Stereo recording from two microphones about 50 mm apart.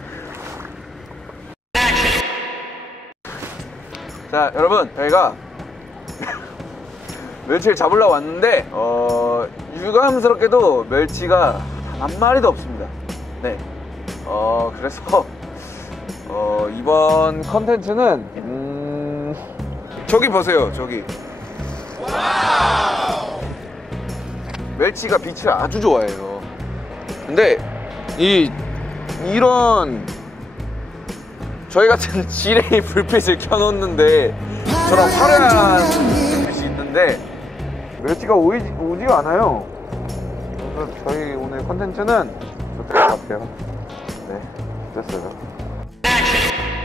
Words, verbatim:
자, 여러분, 저희가 멸치를 잡으러 왔는데 어, 유감스럽게도 멸치가 한 마리도 없습니다. 네, 어, 그래서 어, 이번 컨텐츠는 음, 저기 보세요. 저기 와우! 멸치가 빛을 아주 좋아해요. 근데 이 이런 저희 같은 지레이 불빛을 켜놓는데 저런 화려한 불빛이 있는데 멸치가 오지, 오지가 않아요. 그래서 저희 오늘 컨텐츠는 저쪽 같아요. 네, 됐어요.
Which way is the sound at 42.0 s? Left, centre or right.
Centre.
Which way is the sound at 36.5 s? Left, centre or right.
Left.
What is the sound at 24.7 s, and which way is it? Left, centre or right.
Speech, left.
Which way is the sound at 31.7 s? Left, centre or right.
Left.